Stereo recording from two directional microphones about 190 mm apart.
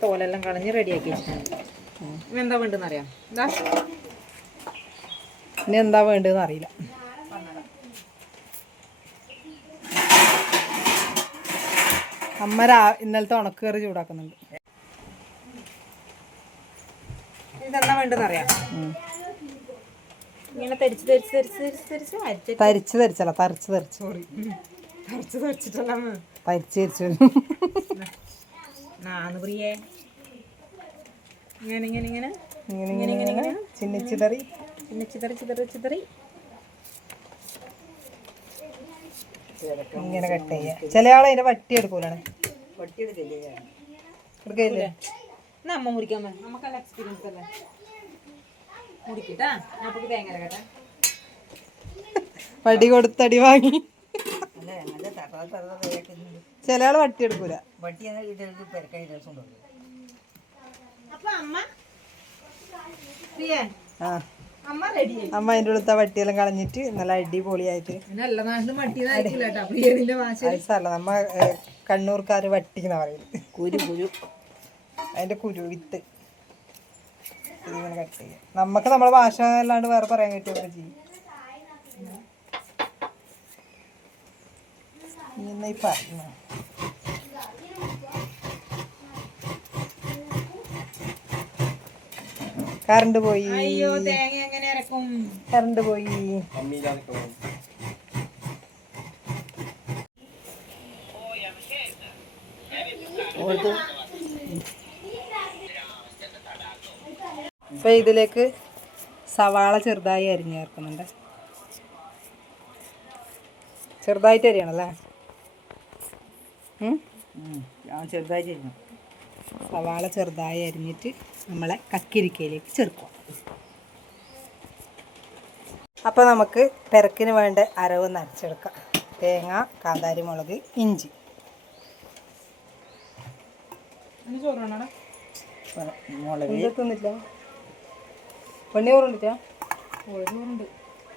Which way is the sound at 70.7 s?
5° left (ahead or behind).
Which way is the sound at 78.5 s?
Centre (ahead or behind).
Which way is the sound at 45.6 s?
5° left (ahead or behind).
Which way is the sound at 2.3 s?
10° right (ahead or behind).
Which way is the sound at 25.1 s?
Centre (ahead or behind).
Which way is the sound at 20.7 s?
Centre (ahead or behind).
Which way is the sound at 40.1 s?
5° right (ahead or behind).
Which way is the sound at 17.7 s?
5° right (ahead or behind).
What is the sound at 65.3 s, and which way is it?
Speech, centre (ahead or behind).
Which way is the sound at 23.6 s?
5° right (ahead or behind).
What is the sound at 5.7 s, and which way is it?
Speech, centre (ahead or behind).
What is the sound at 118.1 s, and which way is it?
Speech, 15° right (ahead or behind).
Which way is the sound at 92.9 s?
Centre (ahead or behind).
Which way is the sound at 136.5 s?
Centre (ahead or behind).